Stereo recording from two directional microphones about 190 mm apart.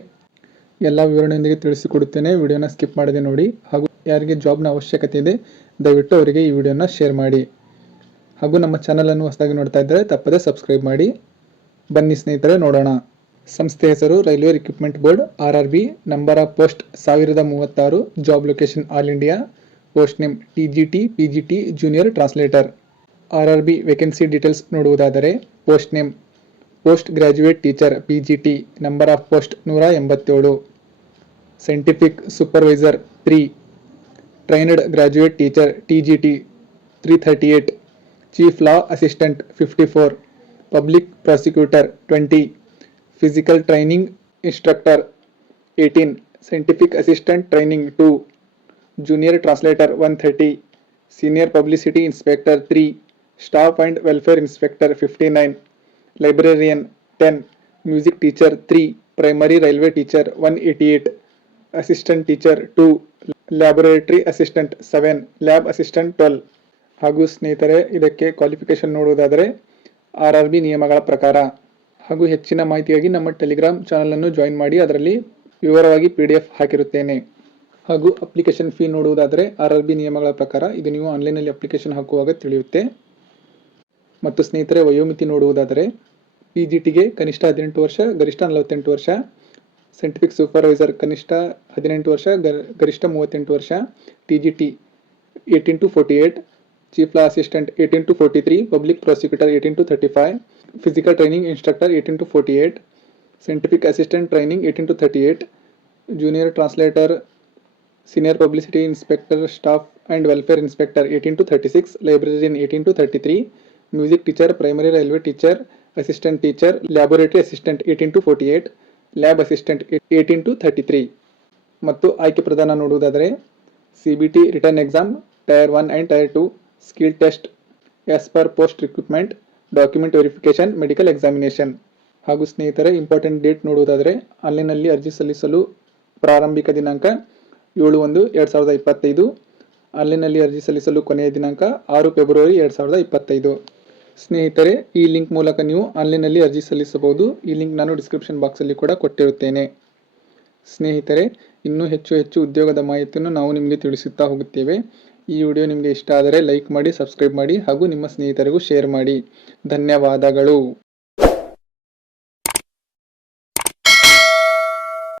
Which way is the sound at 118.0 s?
30° right (ahead or behind).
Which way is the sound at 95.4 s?
30° right (ahead or behind).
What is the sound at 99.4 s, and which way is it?
Speech, 30° right (ahead or behind).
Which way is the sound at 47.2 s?
25° right (ahead or behind).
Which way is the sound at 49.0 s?
20° right (ahead or behind).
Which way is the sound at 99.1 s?
40° right (ahead or behind).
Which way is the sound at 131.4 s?
25° right (ahead or behind).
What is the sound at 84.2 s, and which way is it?
Speech, 30° right (ahead or behind).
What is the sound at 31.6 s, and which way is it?
A man's voice, 20° right (ahead or behind).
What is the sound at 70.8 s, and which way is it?
Speech, 30° right (ahead or behind).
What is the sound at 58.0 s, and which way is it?
A man's voice, 20° right (ahead or behind).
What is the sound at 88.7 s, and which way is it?
Speech, 35° right (ahead or behind).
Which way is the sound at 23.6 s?
25° right (ahead or behind).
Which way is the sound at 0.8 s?
20° right (ahead or behind).